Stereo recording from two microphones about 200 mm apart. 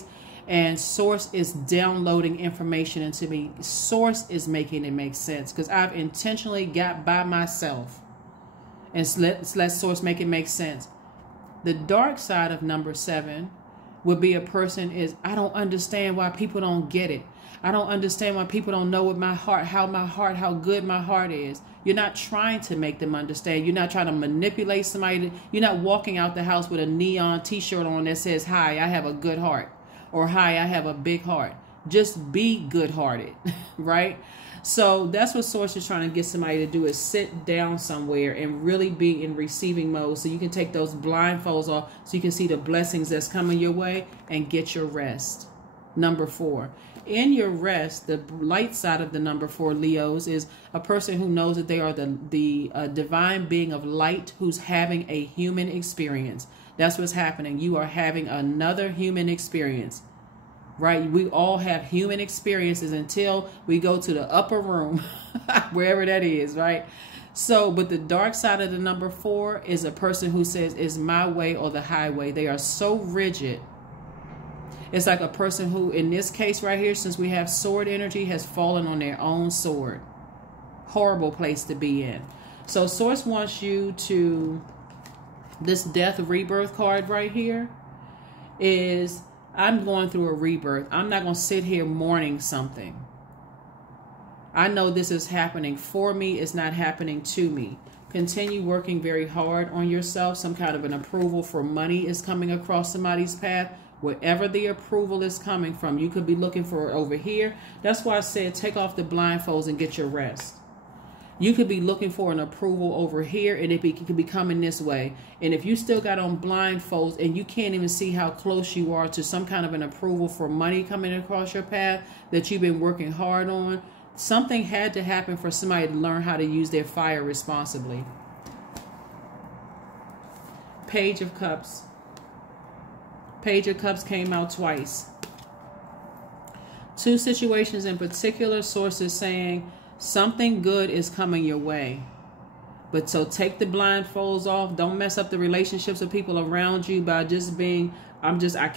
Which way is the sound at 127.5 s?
45° right (ahead or behind).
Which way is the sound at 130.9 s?
50° right (ahead or behind).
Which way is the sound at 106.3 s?
45° right (ahead or behind).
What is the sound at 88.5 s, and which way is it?
Speech, 45° right (ahead or behind).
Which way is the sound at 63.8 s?
45° right (ahead or behind).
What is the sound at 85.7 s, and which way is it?
Speech, 45° right (ahead or behind).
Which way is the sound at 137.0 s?
45° right (ahead or behind).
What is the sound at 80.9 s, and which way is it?
A woman's voice, 45° right (ahead or behind).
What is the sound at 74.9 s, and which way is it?
A woman's voice, 45° right (ahead or behind).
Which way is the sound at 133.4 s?
45° right (ahead or behind).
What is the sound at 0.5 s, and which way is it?
Speech, 45° right (ahead or behind).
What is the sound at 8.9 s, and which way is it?
Speech, 45° right (ahead or behind).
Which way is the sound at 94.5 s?
45° right (ahead or behind).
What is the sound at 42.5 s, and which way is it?
Speech, 45° right (ahead or behind).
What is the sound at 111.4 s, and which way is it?
A woman's voice, 45° right (ahead or behind).